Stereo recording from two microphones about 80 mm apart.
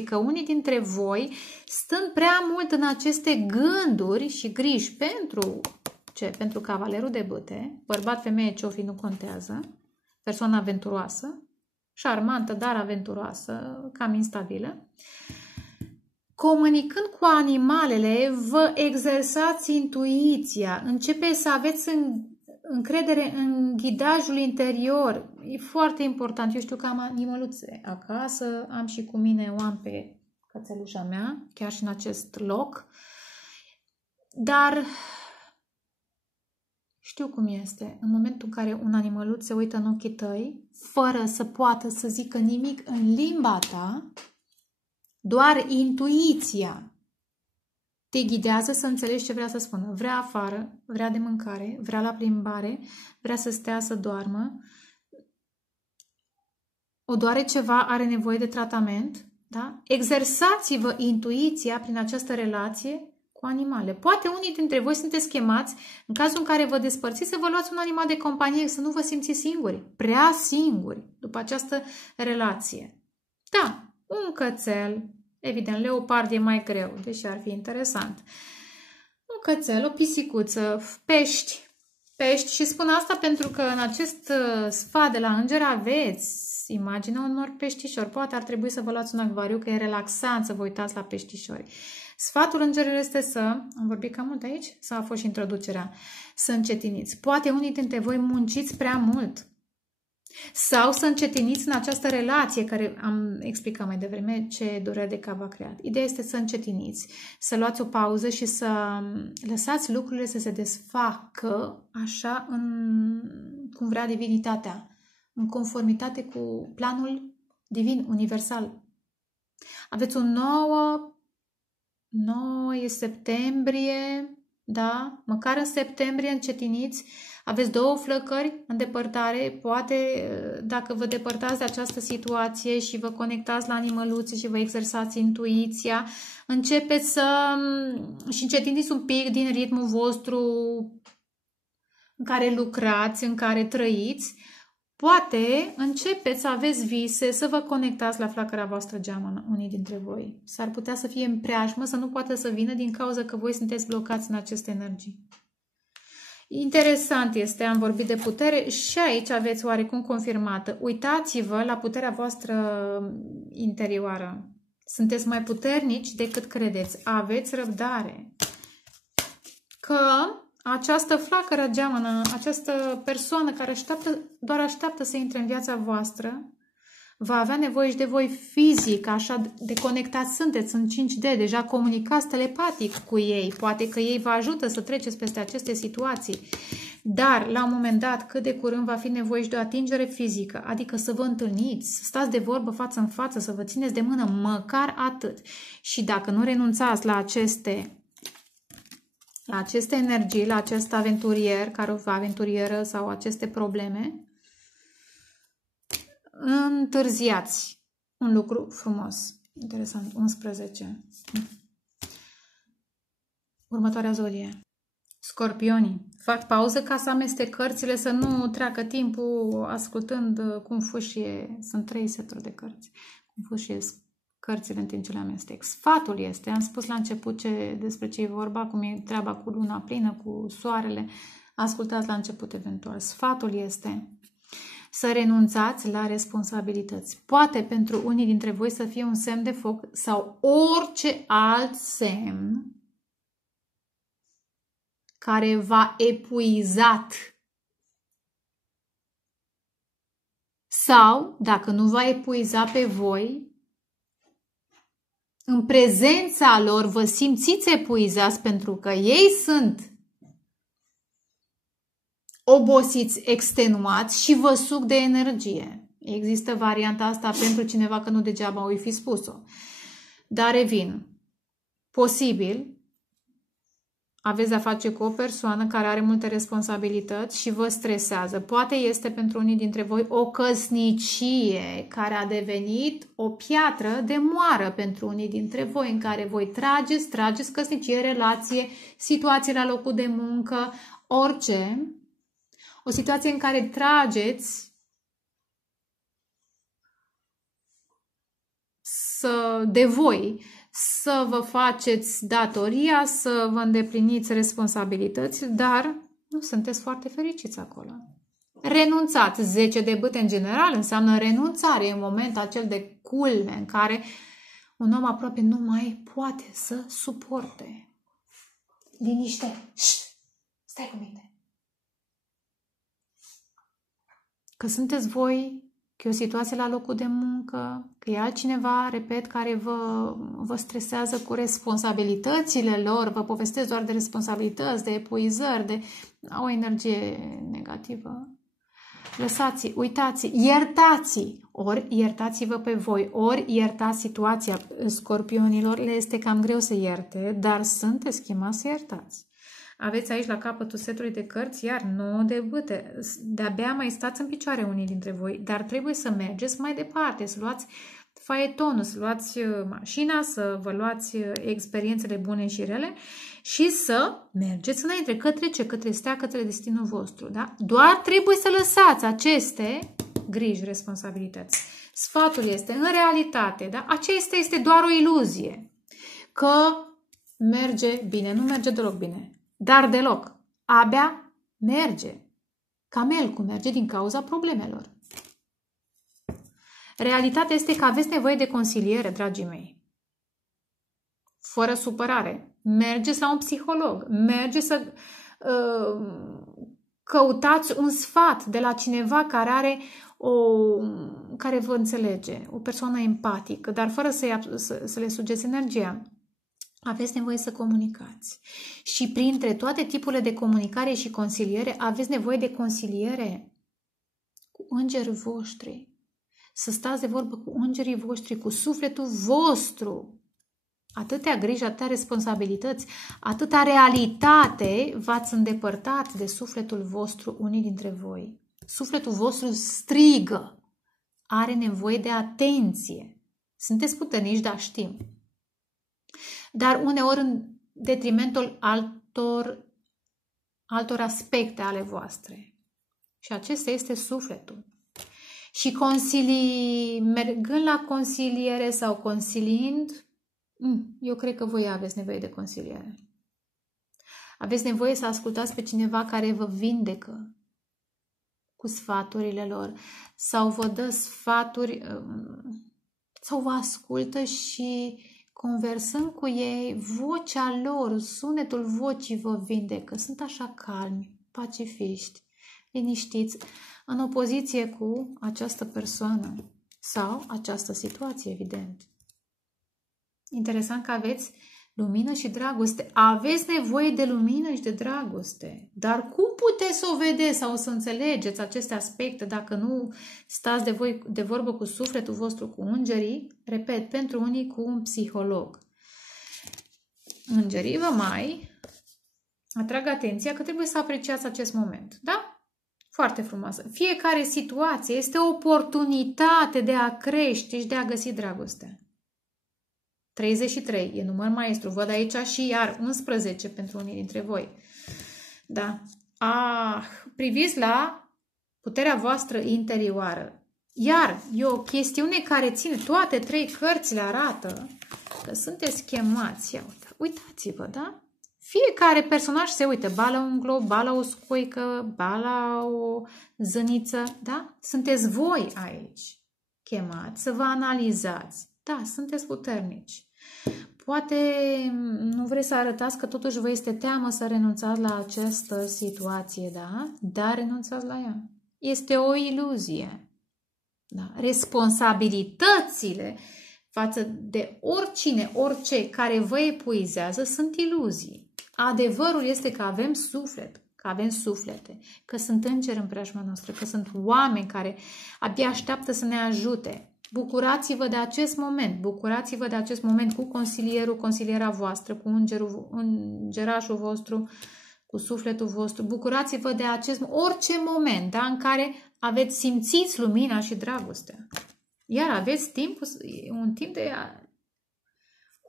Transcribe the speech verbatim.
că unii dintre voi, stând prea mult în aceste gânduri și griji pentru ce? Pentru cavalerul de bâte, bărbat, femeie, ce-o fi, nu contează, persoană aventuroasă, șarmantă, dar aventuroasă, cam instabilă. Comunicând cu animalele, vă exersați intuiția, începeți să aveți în, încredere în ghidajul interior. E foarte important. Eu știu că am animăluțe acasă, am și cu mine, o am pe cățelușa mea, chiar și în acest loc. Dar știu cum este. În momentul în care un animăluț se uită în ochii tăi, fără să poată să zică nimic în limba ta, doar intuiția te ghidează să înțelegi ce vrea să spună. Vrea afară, vrea de mâncare, vrea la plimbare, vrea să stea, să doarmă. O doare ceva, are nevoie de tratament. Da? Exersați-vă intuiția prin această relație cu animale. Poate unii dintre voi sunteți chemați, în cazul în care vă despărțiți, să vă luați un animal de companie, să nu vă simțiți singuri, prea singuri, după această relație. Da, un cățel, evident, leopard e mai greu, deși ar fi interesant. Un cățel, o pisicuță, pești, pești și spun asta pentru că în acest sfat de la înger aveți imaginea unor peștișori. Poate ar trebui să vă luați un acvariu, că e relaxant să vă uitați la peștișori. Sfatul îngerilor este să, am vorbit cam mult aici, sau a fost și introducerea, să încetiniți. Poate unii dintre voi munciți prea mult. Sau să încetiniți în această relație care am explicat mai devreme ce dureri de cap a creat. Ideea este să încetiniți, să luați o pauză și să lăsați lucrurile să se desfacă așa în, cum vrea divinitatea, în conformitate cu planul divin, universal. Aveți o nouă, nouă e septembrie, da? Măcar în septembrie încetiniți. Aveți două flăcări în depărtare. Poate dacă vă depărtați de această situație și vă conectați la animăluțe și vă exersați intuiția, începeți să și încetiniți un pic din ritmul vostru în care lucrați, în care trăiți. Poate începeți să aveți vise, să vă conectați la flacăra voastră geamănă, unii dintre voi. S-ar putea să fie în preajmă, să nu poată să vină din cauza că voi sunteți blocați în aceste energii. Interesant este, am vorbit de putere și aici aveți oarecum confirmată. Uitați-vă la puterea voastră interioară. Sunteți mai puternici decât credeți. Aveți răbdare. Că această flacără geamănă, această persoană care așteaptă, doar așteaptă să intre în viața voastră, va avea nevoie și de voi fizic, așa de conectați sunteți în cinci D, deja comunicați telepatic cu ei, poate că ei vă ajută să treceți peste aceste situații, dar la un moment dat, cât de curând va fi nevoie și de o atingere fizică, adică să vă întâlniți, să stați de vorbă față în față, să vă țineți de mână, măcar atât. Și dacă nu renunțați la aceste la aceste energii, la acest aventurier, care o va aventurieră sau aceste probleme, întârziați un lucru frumos. Interesant. unsprezece. Următoarea zodie. Scorpionii. Fac pauză ca să amestec cărțile, să nu treacă timpul ascultând cum fâșie. Sunt trei seturi de cărți. Cum fâșiesc cărțile în timp ce le amestec. Sfatul este, am spus la început ce, despre ce e vorba, cum e treaba cu luna plină, cu soarele. Ascultați la început eventual. Sfatul este să renunțați la responsabilități. Poate pentru unii dintre voi să fie un semn de foc sau orice alt semn care v-a epuizat. Sau, dacă nu v-a epuizat pe voi, în prezența lor vă simțiți epuizați pentru că ei sunt obosiți, extenuați și vă suc de energie. Există varianta asta pentru cineva, că nu degeaba o fi spus-o. Dar revin. Posibil aveți de-a face cu o persoană care are multe responsabilități și vă stresează. Poate este pentru unii dintre voi o căsnicie care a devenit o piatră de moară pentru unii dintre voi, în care voi trageți, trageți căsnicie, relație, situație la locul de muncă, orice. O situație în care trageți să, de voi să vă faceți datoria, să vă îndepliniți responsabilități, dar nu sunteți foarte fericiți acolo. Renunțați. zece de bâte în general înseamnă renunțare în momentul acel de culme în care un om aproape nu mai poate să suporte. Liniște. Șt! Stai cu mine. Că sunteți voi, că e o situație la locul de muncă, că e altcineva, repet, care vă, vă stresează cu responsabilitățile lor, vă povestesc doar de responsabilități, de epuizări, de o energie negativă. Lăsați, uitați, iertați, ori iertați-vă pe voi, ori iertați situația. Scorpionilor le este cam greu să ierte, dar sunteți chemați să iertați. Aveți aici la capătul setului de cărți, iar nouă de bâte. De-abia mai stați în picioare unii dintre voi, dar trebuie să mergeți mai departe, să luați faetonul, să luați mașina, să vă luați experiențele bune și rele și să mergeți înainte. Către ce? Către stea, către destinul vostru. Da? Doar trebuie să lăsați aceste griji, responsabilități. Sfatul este, în realitate, da? Acesta este doar o iluzie. Că merge bine. Nu merge deloc bine. Dar deloc. Abia merge. Camelcul merge din cauza problemelor. Realitatea este că aveți nevoie de consiliere, dragii mei. Fără supărare. Mergeți la un psiholog. Mergeți să uh, căutați un sfat de la cineva care are o, care vă înțelege. O persoană empatică, dar fără să, ia, să, să le sugeți energia. Aveți nevoie să comunicați. Și printre toate tipurile de comunicare și consiliere, aveți nevoie de consiliere cu îngerii voștri. Să stați de vorbă cu îngerii voștri, cu sufletul vostru. Atâtea griji, atâtea responsabilități, atâta realitate v-ați îndepărtat de sufletul vostru, unii dintre voi. Sufletul vostru strigă. Are nevoie de atenție. Sunteți puternici, da, știm. Dar uneori în detrimentul altor, altor aspecte ale voastre. Și acesta este sufletul. Și consilii, mergând la consiliere sau consiliind, eu cred că voi aveți nevoie de consiliere. Aveți nevoie să ascultați pe cineva care vă vindecă cu sfaturile lor sau vă dă sfaturi sau vă ascultă și conversând cu ei, vocea lor, sunetul vocii vă vindecă. Sunt așa calmi, pacifiști, liniștiți, în opoziție cu această persoană sau această situație, evident. Interesant că aveți lumină și dragoste. Aveți nevoie de lumină și de dragoste. Dar cum puteți să o vedeți sau să înțelegeți aceste aspecte dacă nu stați de, voi, de vorbă cu sufletul vostru, cu îngerii? Repet, pentru unii cu un psiholog. Îngerii vă mai atrag atenția că trebuie să apreciați acest moment. Da? Foarte frumoasă. Fiecare situație este o oportunitate de a crește și de a găsi dragostea. treizeci și trei e număr maestru. Văd aici și iar unsprezece pentru unii dintre voi. Da. Ah, priviți la puterea voastră interioară. Iar e o chestiune care ține, toate trei cărțile arată că sunteți chemați. Ia uite, uitați-vă, da? Fiecare personaj se uită, ba la un glob, ba la o scoică, ba la o zâniță, da? Sunteți voi aici chemați să vă analizați. Da, sunteți puternici. Poate nu vreți să arătați că totuși vă este teamă să renunțați la această situație, da? Dar renunțați la ea. Este o iluzie. Da? Responsabilitățile față de oricine, orice care vă epuizează sunt iluzii. Adevărul este că avem suflet, că avem suflete, că sunt îngeri în preajma noastră, că sunt oameni care abia așteaptă să ne ajute. Bucurați-vă de acest moment, bucurați-vă de acest moment cu consilierul, consiliera voastră, cu îngerul, îngerașul vostru, cu sufletul vostru. Bucurați-vă de acest orice moment, da, în care aveți simțiți lumina și dragostea. Iar aveți timp, un timp de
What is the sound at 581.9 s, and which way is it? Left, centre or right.
A woman's voice, centre.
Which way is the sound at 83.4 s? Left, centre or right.
Right.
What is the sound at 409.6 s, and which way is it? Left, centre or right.
A woman's voice, left.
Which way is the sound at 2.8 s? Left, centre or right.
Left.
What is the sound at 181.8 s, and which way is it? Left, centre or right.
A woman's voice, left.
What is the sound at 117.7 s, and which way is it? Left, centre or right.
Speech, left.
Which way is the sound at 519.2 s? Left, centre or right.
Left.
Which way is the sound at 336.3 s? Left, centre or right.
Left.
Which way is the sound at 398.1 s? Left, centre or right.
Centre.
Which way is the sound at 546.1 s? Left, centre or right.
Left.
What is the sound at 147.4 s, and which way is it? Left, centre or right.
A woman's voice, left.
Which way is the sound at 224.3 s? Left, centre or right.
Centre.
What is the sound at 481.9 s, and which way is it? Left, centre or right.
Speech, left.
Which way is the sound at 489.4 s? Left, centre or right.
Centre.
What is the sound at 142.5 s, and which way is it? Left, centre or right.
A woman's voice, centre.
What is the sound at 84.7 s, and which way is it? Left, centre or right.
A woman's voice, left.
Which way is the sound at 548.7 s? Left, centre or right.
Left.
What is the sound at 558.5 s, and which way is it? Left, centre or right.
A woman's voice, left.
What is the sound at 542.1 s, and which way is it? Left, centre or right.
A woman's voice, left.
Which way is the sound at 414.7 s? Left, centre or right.
Centre.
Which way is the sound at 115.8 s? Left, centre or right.
Left.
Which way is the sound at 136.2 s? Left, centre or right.
Left.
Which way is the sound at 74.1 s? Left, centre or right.
Centre.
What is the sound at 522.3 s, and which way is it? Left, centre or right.
A woman's voice, left.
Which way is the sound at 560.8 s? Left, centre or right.
Centre.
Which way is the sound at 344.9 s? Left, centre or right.
Left.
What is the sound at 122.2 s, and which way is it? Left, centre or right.
Speech, centre.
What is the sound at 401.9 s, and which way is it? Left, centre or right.
A woman's voice, left.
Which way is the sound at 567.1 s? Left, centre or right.
Left.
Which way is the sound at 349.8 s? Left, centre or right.
Centre.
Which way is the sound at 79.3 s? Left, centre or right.
Right.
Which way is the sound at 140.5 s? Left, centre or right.
Centre.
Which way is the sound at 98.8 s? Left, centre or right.
Centre.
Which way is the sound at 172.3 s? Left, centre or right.
Right.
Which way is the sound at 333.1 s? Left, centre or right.
Left.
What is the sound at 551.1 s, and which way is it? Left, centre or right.
Speech, left.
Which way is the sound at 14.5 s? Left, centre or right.
Centre.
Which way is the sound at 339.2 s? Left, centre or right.
Left.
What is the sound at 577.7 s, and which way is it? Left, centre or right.
A woman's voice, centre.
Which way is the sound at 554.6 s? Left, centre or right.
Left.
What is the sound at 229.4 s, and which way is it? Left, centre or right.
Speech, left.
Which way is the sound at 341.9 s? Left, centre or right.
Centre.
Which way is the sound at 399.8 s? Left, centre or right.
Centre.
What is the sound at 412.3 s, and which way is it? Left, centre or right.
Speech, centre.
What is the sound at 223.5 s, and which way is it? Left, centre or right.
Speech, left.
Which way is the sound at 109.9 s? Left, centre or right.
Centre.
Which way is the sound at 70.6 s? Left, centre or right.
Left.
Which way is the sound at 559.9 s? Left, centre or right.
Left.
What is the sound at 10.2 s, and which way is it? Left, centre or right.
A woman's voice, centre.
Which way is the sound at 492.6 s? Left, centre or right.
Right.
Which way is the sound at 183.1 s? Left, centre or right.
Centre.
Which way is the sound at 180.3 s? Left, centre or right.
Right.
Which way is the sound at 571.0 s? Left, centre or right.
Centre.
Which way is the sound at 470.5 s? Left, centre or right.
Left.